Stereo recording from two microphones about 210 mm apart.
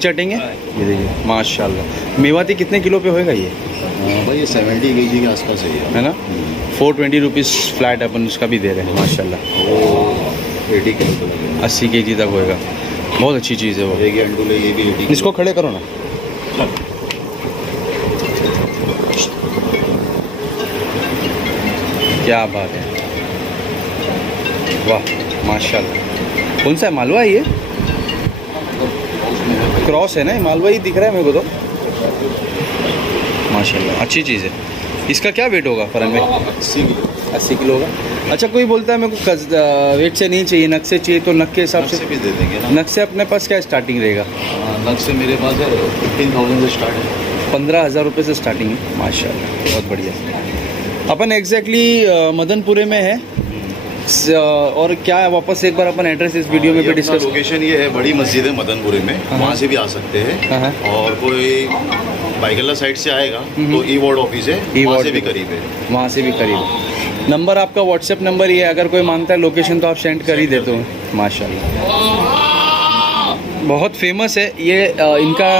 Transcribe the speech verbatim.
चटेंगे। ये देखिए माशाल्लाह। मेवाती कितने किलो पे होएगा ये? भाई ये सेवेंटी के जी के आसपास है, है ना। फोर ट्वेंटी रुपीज़ फ्लैट अपन उसका भी दे रहे हैं माशाल्लाह। एटी किलो तक, अस्सी के जी तक होएगा। बहुत अच्छी चीज़ है वो। ये अंडूले ये भी एटी। इसको खड़े करो ना। क्या बात है, वाह माशाल्लाह। कौन सा है, मालवा है ये? क्रॉस है ना, मालवा ही दिख रहा है मेरे को तो माशाल्लाह। अच्छी चीज़ है। इसका क्या वेट होगा फरन में? अस्सी किलो अस्सी किलो होगा। अच्छा, कोई बोलता है मेरे को वेट से नहीं चाहिए, नक से चाहिए, तो नक के हिसाब से भी दे देंगे ना। नक से अपने पास क्या स्टार्टिंग रहेगा? नक से मेरे पास है फिफ्टीन थाउजेंड से स्टार्ट है, पंद्रह हज़ार रुपये से स्टार्टिंग है माशाल्लाह। बहुत बढ़िया। अपन एग्जैक्टली मदनपुरे में है। और क्या है, वापस एक बार अपन एड्रेस इस वीडियो में भी डिस्कस। लोकेशन ये है, बड़ी मस्जिद है मदनपुरे में, वहाँ से भी आ सकते हैं। और कोई बाइगला साइड से आएगा तो ई वार्ड ऑफिस है, वहाँ से भी करीब है, वहाँ से भी करीब। नंबर आपका व्हाट्सएप नंबर ही है, अगर कोई मांगता है लोकेशन तो आप सेंड कर ही देते हो माशाल्लाह। बहुत फेमस है ये इनका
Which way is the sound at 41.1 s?
55° right (ahead or behind).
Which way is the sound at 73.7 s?
Centre (ahead or behind).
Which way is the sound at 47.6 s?
10° right (ahead or behind).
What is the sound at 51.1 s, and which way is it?
A man's voice, 10° right (ahead or behind).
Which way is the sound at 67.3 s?
20° right (ahead or behind).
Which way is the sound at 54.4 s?
25° right (ahead or behind).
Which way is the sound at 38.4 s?
15° right (ahead or behind).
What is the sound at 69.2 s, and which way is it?
A man's voice, 10° right (ahead or behind).